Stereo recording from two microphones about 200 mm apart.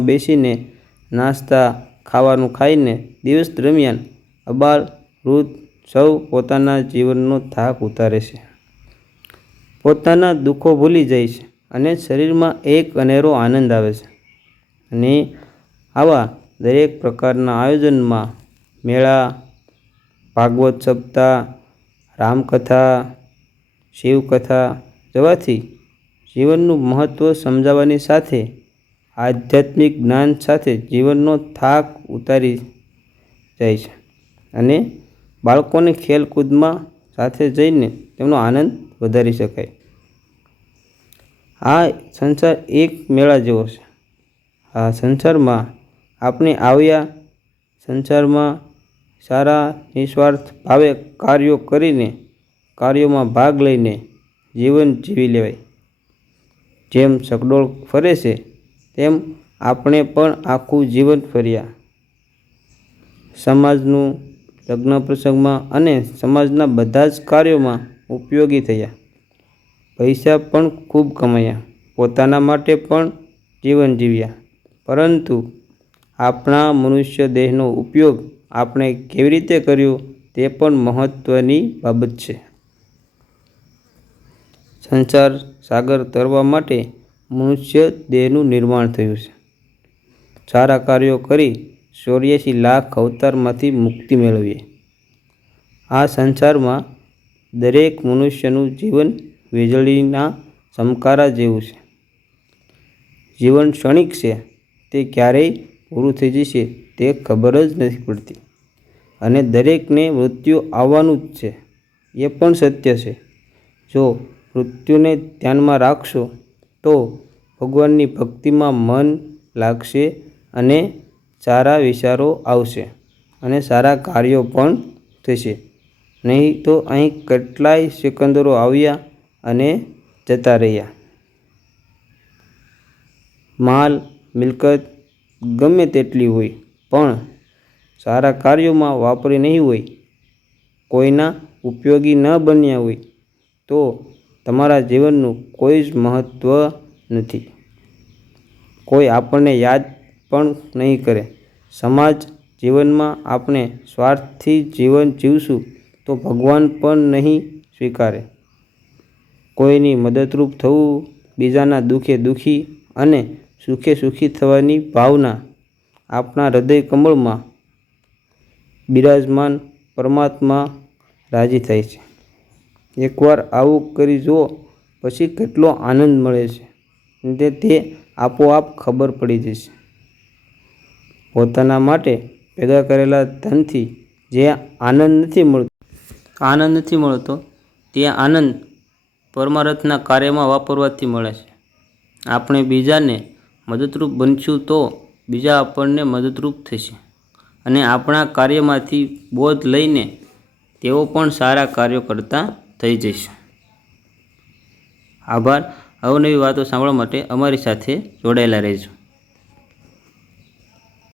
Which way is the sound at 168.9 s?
Centre (ahead or behind).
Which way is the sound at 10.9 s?
10° left (ahead or behind).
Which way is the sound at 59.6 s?
Centre (ahead or behind).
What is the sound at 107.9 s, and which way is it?
Speech, 5° left (ahead or behind).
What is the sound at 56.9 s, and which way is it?
A man's voice, 5° left (ahead or behind).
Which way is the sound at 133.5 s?
5° left (ahead or behind).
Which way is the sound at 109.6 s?
Centre (ahead or behind).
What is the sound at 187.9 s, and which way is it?
Speech, 10° right (ahead or behind).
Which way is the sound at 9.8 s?
5° left (ahead or behind).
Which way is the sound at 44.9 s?
15° left (ahead or behind).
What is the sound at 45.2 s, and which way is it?
Speech, centre (ahead or behind).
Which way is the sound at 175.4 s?
5° left (ahead or behind).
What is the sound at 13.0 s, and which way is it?
Speech, centre (ahead or behind).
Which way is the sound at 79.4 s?
15° left (ahead or behind).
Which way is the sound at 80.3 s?
Centre (ahead or behind).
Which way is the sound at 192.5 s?
10° right (ahead or behind).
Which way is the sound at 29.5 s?
Centre (ahead or behind).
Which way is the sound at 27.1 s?
15° left (ahead or behind).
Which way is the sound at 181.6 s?
5° left (ahead or behind).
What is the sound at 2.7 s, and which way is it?
Speech, 10° left (ahead or behind).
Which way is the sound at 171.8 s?
10° left (ahead or behind).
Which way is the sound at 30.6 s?
10° left (ahead or behind).